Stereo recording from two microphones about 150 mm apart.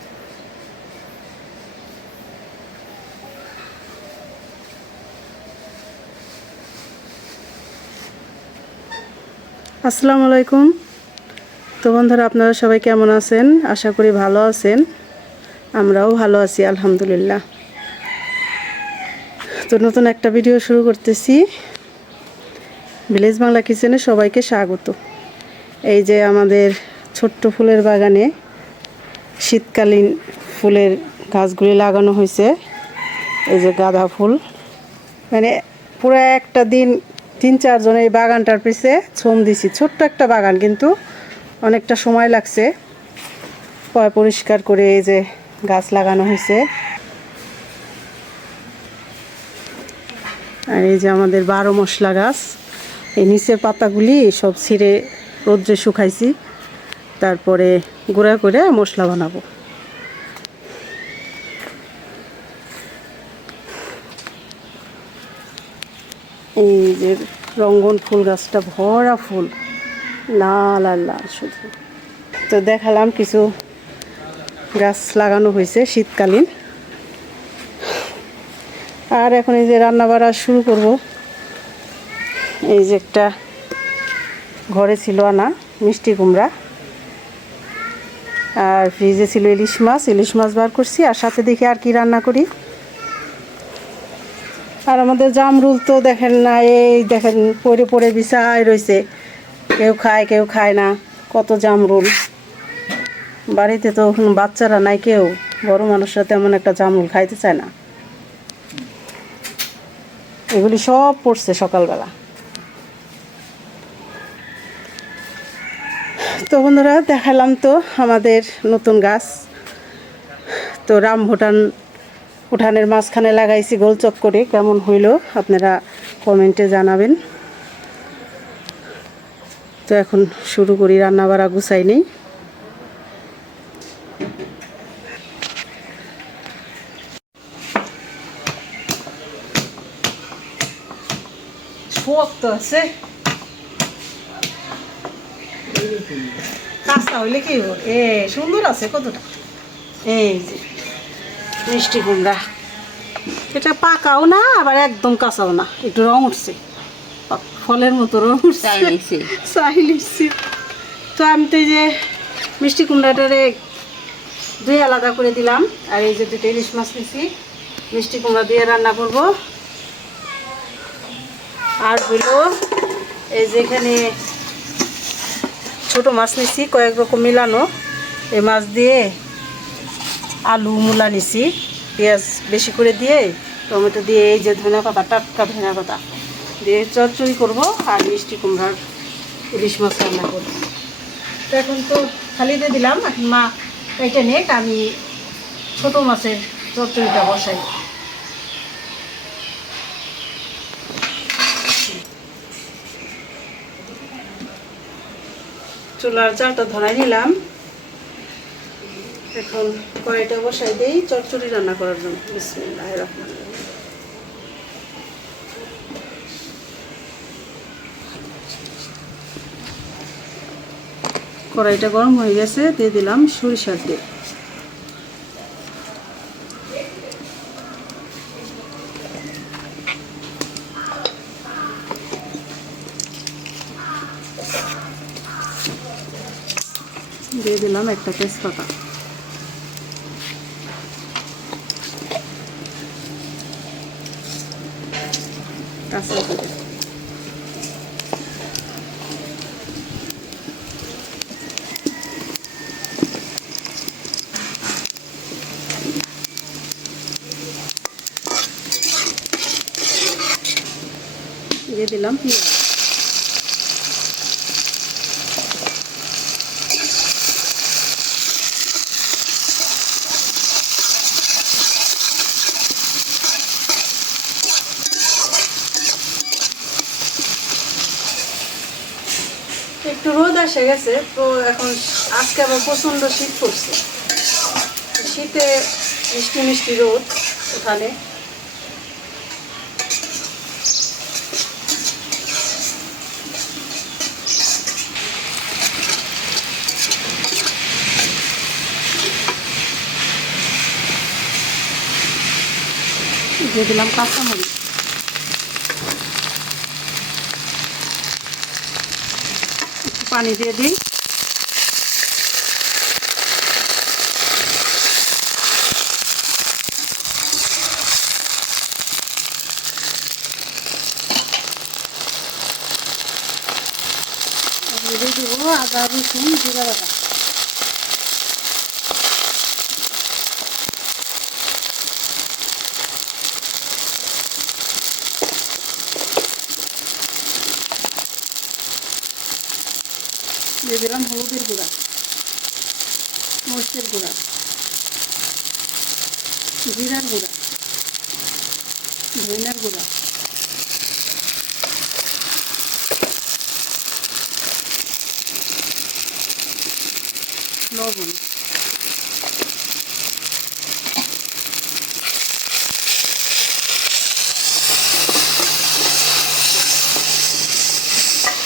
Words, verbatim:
আসসালামু আলাইকুম। তো বন্ধুরা, আপনারা সবাই কেমন আছেন? আশা করি ভালো আছেন। আমরাও ভালো আছি আলহামদুলিল্লাহ। তো নতুন একটা ভিডিও শুরু করতেছি। ভিলেজ বাংলা কিচেনে সবাইকে স্বাগত। এই যে আমাদের ছোট্ট ফুলের বাগানে শীতকালীন ফুলের গাছগুলি লাগানো হয়েছে। এই যে গাঁদা ফুল, মানে পুরো একটা দিন তিন চারজন এই বাগানটার পিছে শ্রম দিছি। ছোট্ট একটা বাগান, কিন্তু অনেকটা সময় লাগছে পরিষ্কার করে এই যে গাছ লাগানো হয়েছে। আর এই যে আমাদের বারো মশলা গাছ, এই নিচের পাতাগুলি সব ছিঁড়ে রোদ্রে শুকাইছি, তারপরে গুঁড়া করে মশলা বানাবো। এই যে রঙ্গন ফুল গাছটা ভরা ফুল, লাল আর লাল শুধু। তো দেখালাম কিছু গাছ লাগানো হয়েছে শীতকালীন। আর এখন এই যে রান্না বাড়া শুরু করব। এই যে একটা ঘরে ছিল আনা মিষ্টি কুমড়া, আর ফ্রিজে ছিল ইলিশ মাছ। ইলিশ মাছ বার করছি, আর সাথে দেখি আর কি রান্না করি। আর আমাদের জামরুল তো দেখেন না, এই দেখেন পড়ে পড়ে বিছায় রয়েছে, কেউ খায় কেউ খায় না। কত জামরুল বাড়িতে, তো বাচ্চারা নাই, কেউ বড় মানুষরা তেমন একটা জামরুল খাইতে চায় না। এগুলি সব পড়ছে সকালবেলা। তো বন্ধুরা, দেখালাম তো আমাদের নতুন গাছ। তো রামভুটান উঠানের মাঝখানে লাগাইছি গোলচক করে। কেমন হইল আপনারা কমেন্টে জানাবেন। তো এখন শুরু করি, রান্না বাড়া গুছাই নেই। শক্ত আছে, কাঁচা হইলে কি এ সুন্দর আছে কতটা। এই যে মিষ্টি কুমড়া, এটা পাকাও না আবার একদম কাঁচাও না, একটু রং উঠছে, ফলের মতো রং উঠছে। তো আমি তো এই যে মিষ্টি কুমড়াটারে দুই আলাদা করে দিলাম। আর এই যে দুটো ইলিশ মাছ নিচ্ছি, মিষ্টি কুমড়া দিয়ে রান্না করব। আর হইলো এই যে এখানে ছোটো মাছ নিচ্ছি, কয়েক রকম মিলানো। এই মাছ দিয়ে আলু মূলা নিছি, পেঁয়াজ বেশি করে দিয়ে, টমেটো দিয়ে, এই যে ধনিয়া পাতা, টাটকা ধনিয়া পাতা দিয়ে চচ্চড়ি করব। আর মিষ্টি কুমড়ার ইলিশ মাছ রান্না করব। তো এখন তো খালি দিয়ে দিলাম, এখন মা এটা নেক, আমি ছোটো মাছের চচ্চড়িটা বসাই। চুলার জালটা ধরাই নিলাম। এখন কড়াইটা বসাই দেই চচ্চড়ি রান্না করার জন্য। বিসমিল্লাহির রহমানির রহিম। কড়াইটা গরম হয়ে গেছে, দিয়ে দিলাম সরিষার তেল। দিয়ে দিলাম একটা তেজপাতা। কাঁচা জিরা, দিয়ে দিলাম পেঁয়াজ। একটু রোদ এসে গেছে তো এখন আজকে আবার প্রচন্ড শীত পড়ছে। শীতে মিষ্টি মিষ্টি রোদ ওখানে। দিয়ে দিলাম কাঁচামরিচ। পানি দিয়ে দিই। দিয়ে দিব আদা রসুন জিরা বাটা। দিয়ে দিলাম হলুদের গুঁড়া, মরিচের গুঁড়া, জিরার গুঁড়া, ধনিয়ার গুঁড়া, লবণ।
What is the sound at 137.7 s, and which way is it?
Chopping, centre (ahead or behind).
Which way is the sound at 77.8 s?
Centre (ahead or behind).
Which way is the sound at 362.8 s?
Centre (ahead or behind).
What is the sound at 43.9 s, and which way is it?
Speech, 10° left (ahead or behind).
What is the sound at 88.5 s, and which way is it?
Speech, centre (ahead or behind).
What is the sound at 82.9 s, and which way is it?
Speech, 5° right (ahead or behind).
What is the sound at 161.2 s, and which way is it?
Speech, 5° left (ahead or behind).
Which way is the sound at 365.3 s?
Centre (ahead or behind).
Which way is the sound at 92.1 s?
Centre (ahead or behind).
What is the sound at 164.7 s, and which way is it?
A woman's voice, 20° left (ahead or behind).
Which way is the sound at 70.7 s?
25° right (ahead or behind).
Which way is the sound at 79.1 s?
15° right (ahead or behind).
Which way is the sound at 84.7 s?
5° right (ahead or behind).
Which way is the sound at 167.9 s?
5° left (ahead or behind).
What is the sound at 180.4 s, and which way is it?
A woman's voice, 20° left (ahead or behind).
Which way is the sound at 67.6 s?
35° right (ahead or behind).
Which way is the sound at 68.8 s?
20° right (ahead or behind).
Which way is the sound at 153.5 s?
20° left (ahead or behind).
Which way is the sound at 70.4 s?
15° right (ahead or behind).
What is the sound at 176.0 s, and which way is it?
Speech, 5° left (ahead or behind).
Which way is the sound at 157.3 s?
20° left (ahead or behind).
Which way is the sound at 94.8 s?
10° right (ahead or behind).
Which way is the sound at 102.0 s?
10° right (ahead or behind).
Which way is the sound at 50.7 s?
5° right (ahead or behind).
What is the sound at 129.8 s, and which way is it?
Speech, centre (ahead or behind).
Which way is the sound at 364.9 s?
Centre (ahead or behind).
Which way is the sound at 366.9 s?
Centre (ahead or behind).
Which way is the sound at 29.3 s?
Centre (ahead or behind).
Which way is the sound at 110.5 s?
Centre (ahead or behind).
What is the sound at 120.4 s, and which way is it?
Speech, centre (ahead or behind).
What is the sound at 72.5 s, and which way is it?
Speech, 5° right (ahead or behind).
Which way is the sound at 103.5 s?
5° right (ahead or behind).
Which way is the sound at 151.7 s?
Centre (ahead or behind).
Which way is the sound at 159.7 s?
5° left (ahead or behind).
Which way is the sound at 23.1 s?
Centre (ahead or behind).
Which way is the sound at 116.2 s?
Centre (ahead or behind).